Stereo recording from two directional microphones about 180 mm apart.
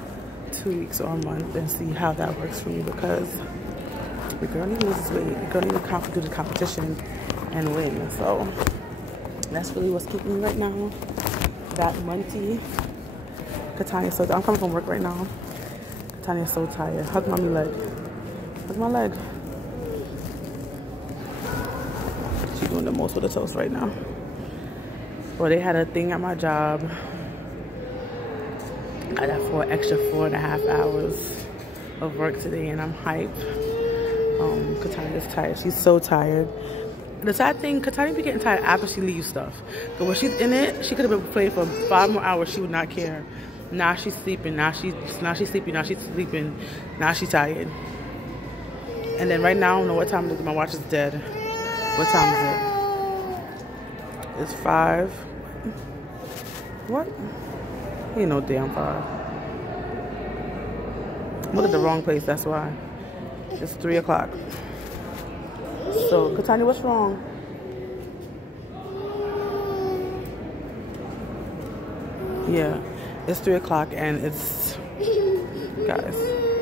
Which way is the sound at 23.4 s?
10° left (ahead or behind).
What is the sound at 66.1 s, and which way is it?
A woman's voice, 30° left (ahead or behind).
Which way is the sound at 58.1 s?
10° right (ahead or behind).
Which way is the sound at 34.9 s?
10° left (ahead or behind).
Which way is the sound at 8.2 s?
15° right (ahead or behind).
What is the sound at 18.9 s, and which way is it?
Speech, 10° right (ahead or behind).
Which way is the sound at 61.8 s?
10° right (ahead or behind).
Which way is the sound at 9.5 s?
15° right (ahead or behind).